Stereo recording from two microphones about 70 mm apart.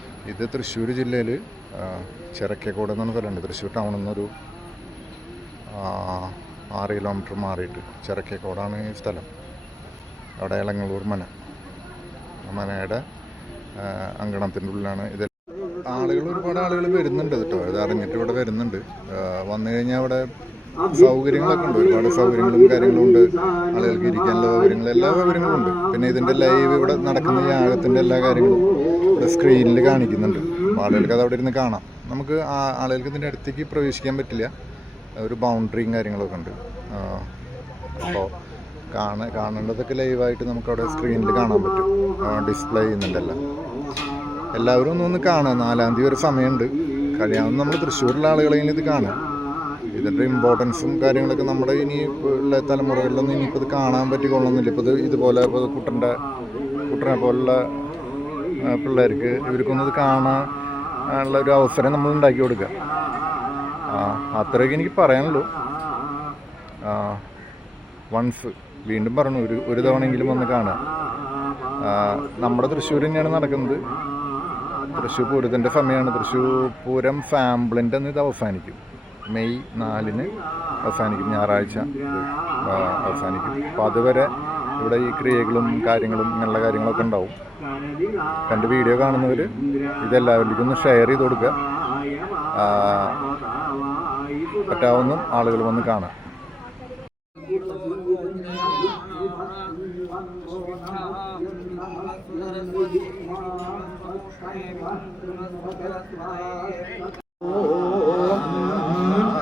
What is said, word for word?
ഇത് തൃശ്ശൂർ ജില്ലയിൽ ചിറക്കക്കോട് എന്നാണ് സ്ഥലമുണ്ട്. തൃശ്ശൂർ ടൗണിൽ നിന്നൊരു ആറ് കിലോമീറ്റർ മാറിയിട്ട് ചിറക്കക്കോടാണ് ഈ സ്ഥലം. അവിടെ എളങ്ങളൂർ മന, മനയുടെ അങ്കണത്തിൻ്റെ ഉള്ളിലാണ് ഇത്. ആളുകൾ ഒരുപാട് ആളുകൾ വരുന്നുണ്ട് കേട്ടോ. ഇത് അറിഞ്ഞിട്ട് ഇവിടെ വരുന്നുണ്ട്. വന്നു കഴിഞ്ഞാൽ അവിടെ സൗകര്യങ്ങളൊക്കെ ഉണ്ട്, ഒരുപാട് സൗകര്യങ്ങളും കാര്യങ്ങളും ഉണ്ട്. ആളുകൾക്ക് ഇരിക്കാനുള്ള സൗകര്യങ്ങൾ, എല്ലാ സൗകര്യങ്ങളും ഉണ്ട്. പിന്നെ ഇതിൻ്റെ ലൈവ് ഇവിടെ നടക്കുന്ന യാഗത്തിൻ്റെ എല്ലാ കാര്യങ്ങളും ഇവിടെ സ്ക്രീനിൽ കാണിക്കുന്നുണ്ട്. ആളുകൾക്ക് അത് അവിടെ ഇരുന്ന് കാണാം. നമുക്ക് ആളുകൾക്ക് ഇതിൻ്റെ അടുത്തേക്ക് പ്രവേശിക്കാൻ പറ്റില്ല, ഒരു ബൗണ്ടറിയും കാര്യങ്ങളൊക്കെ ഉണ്ട്. അപ്പോൾ കാണ കാണേണ്ടതൊക്കെ ലൈവായിട്ട് നമുക്കവിടെ സ്ക്രീനിൽ കാണാൻ പറ്റും, ഡിസ്പ്ലേ ചെയ്യുന്നുണ്ടല്ലോ. എല്ലാവരും ഒന്ന് ഒന്ന് കാണാം. നാലാം തീയതി ഒരു സമയമുണ്ട്. കഴിയാവുന്ന നമ്മൾ തൃശ്ശൂരിലെ ആളുകളെങ്കിലും ഇത് കാണാം. ഇതിൻ്റെ ഇമ്പോർട്ടൻസും കാര്യങ്ങളൊക്കെ നമ്മുടെ ഇനി ഉള്ള തലമുറകളിലൊന്നും ഇനിയിപ്പോൾ ഇത് കാണാൻ പറ്റിക്കൊള്ളുന്നില്ല. ഇപ്പോൾ ഇത് ഇതുപോലെ ഇപ്പോൾ കുട്ടൻ്റെ കുട്ടനെ പോലുള്ള പിള്ളേർക്ക് ഇവർക്കൊന്നും ഇത് കാണാനുള്ള ഒരു അവസരം നമ്മൾ ഉണ്ടാക്കി കൊടുക്കുക. അത്രയൊക്കെ എനിക്ക് പറയാനുള്ളൂ. വൺസ് വീണ്ടും പറഞ്ഞു, ഒരു ഒരു തവണയെങ്കിലും വന്ന് കാണുക. നമ്മുടെ തൃശ്ശൂർ തന്നെയാണ് നടക്കുന്നത്. തൃശ്ശൂർ പൂരത്തിൻ്റെ സമയമാണ്. തൃശ്ശൂർ പൂരം ഫാമ്പിളിൻ്റെ അന്ന് ഇത് അവസാനിക്കും. മെയ് നാലിന് അവസാനിക്കും, ഞായറാഴ്ച ഇത് അവസാനിക്കും. അപ്പോൾ അതുവരെ ഇവിടെ ഈ ക്രിയകളും കാര്യങ്ങളും ഇങ്ങനെയുള്ള കാര്യങ്ങളൊക്കെ ഉണ്ടാവും. കണ്ട് വീഡിയോ കാണുന്നവർ ഇതെല്ലാവരിലേക്കും ഒന്ന് ഷെയർ ചെയ്ത് കൊടുക്കുക. പറ്റാവുന്ന ആളുകൾ വന്ന് കാണാം.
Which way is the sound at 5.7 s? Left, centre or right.
Right.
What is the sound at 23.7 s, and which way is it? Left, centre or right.
Speech, right.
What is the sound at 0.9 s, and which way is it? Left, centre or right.
A man's voice, right.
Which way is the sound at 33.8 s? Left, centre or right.
Right.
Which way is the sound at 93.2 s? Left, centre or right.
Centre.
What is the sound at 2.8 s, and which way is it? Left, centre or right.
A man's voice, right.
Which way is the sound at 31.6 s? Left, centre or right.
Right.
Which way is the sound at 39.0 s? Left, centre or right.
Right.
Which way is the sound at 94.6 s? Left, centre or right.
Centre.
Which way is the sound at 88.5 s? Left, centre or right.
Centre.